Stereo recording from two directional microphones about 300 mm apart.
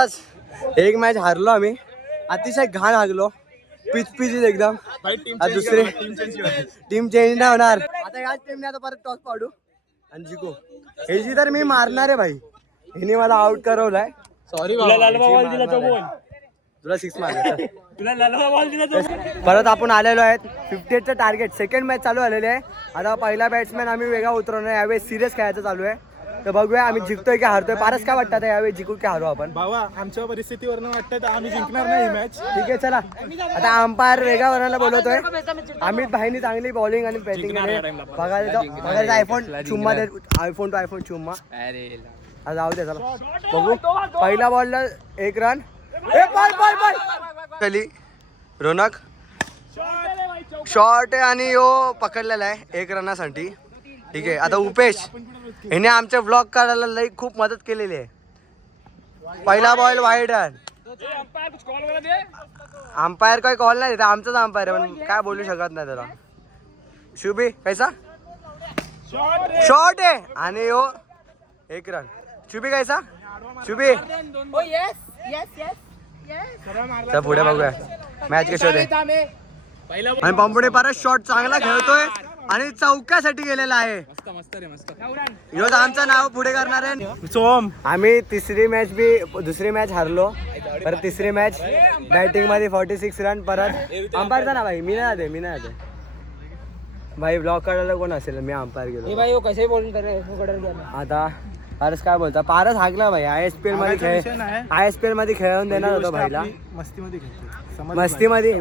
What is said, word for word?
एक मॅच हारलो आम्ही, अतिशय घाण हागलो, पिच पिच एकदम. दुसरी टीम चेंज नाही होणार आता, याच टीमने आता परत टॉस पाडू आणि जिंकू. ह्याची तर मी मारणार आहे भाई, हिने मला आउट करवलाय. सॉरी तुला सिक्स मारला, परत आपण आलेलो आहेत. फिफ्टी एटचं टार्गेट, सेकंड मॅच चालू झालेली आहे. आता पहिला बॅट्समॅन आम्ही वेगळा उतरवणार, यावेळेस सिरियस खेळायचं चालू आहे. तर बघूया आम्ही जिंकतोय की हारतोय. पारस काय वाटतं यावेळी जिंकू की हारू आपण? बाबा आमच्या परिस्थितीवरनं वाटतं आम्ही जिंकणार नाही मॅच. ठीक आहे चला, आता अंपायर वेगळा वरणाला बोलवतोय. अमित भाईनी चांगली बॉलिंग आणि बॅटिंग बघायचा. आयफोन चुम्मा दे, आयफोन टू आयफोन चुम्मा. आता जाऊ दे चला बघू. पहिला बॉलला एक रन. चली रोनक शॉर्ट आहे आणि हो पकडलेला आहे एक रनासाठी. ठीक आहे, आता उपेश हिने आमचे व्लॉग काढायला लई खूप मदत केलेली आहे. पहिला बॉल वाईड रन. अंपायर काही कॉल नाही देत, आमचाच अंपायर आहे पण काय बोलू शकत नाही त्याला. शुभी कैसा शॉर्ट आहे आणि हो एक रन. शुभी कैसा शुभी पुढे बघूया मॅच कशी होते. आणि पंपुडे परत शॉट चांगला खेळतोय आणि चौक्यासाठी गेलेला आहे. ह्योच आमचं नाव पुढे करणार आहे सोम. आम्ही तिसरी मॅच बी दुसरी मॅच हारलो, परत तिसरी मॅच बॅटिंग मध्ये फोर्टी सिक्स रन. परत अंपायरचा ना भाई, मी नाही आते मी नाही आते भाई. ब्लॉक काढायला कोण असेल, मी अंपायर गेलो. आता पारस काय बोलता? पारस हागला भाई. आय एस पी एल मध्ये खेळ आय एस पी एल मध्ये खेळून देणार होतो भाईला. मस्ती मध्ये मस्ती मध्ये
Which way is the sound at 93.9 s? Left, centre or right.
Right.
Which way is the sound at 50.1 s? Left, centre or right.
Centre.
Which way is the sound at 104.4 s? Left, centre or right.
Centre.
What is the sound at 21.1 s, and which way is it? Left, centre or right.
Speech, centre.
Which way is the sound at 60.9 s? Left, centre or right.
Left.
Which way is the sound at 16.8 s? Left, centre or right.
Centre.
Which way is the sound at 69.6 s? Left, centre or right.
Centre.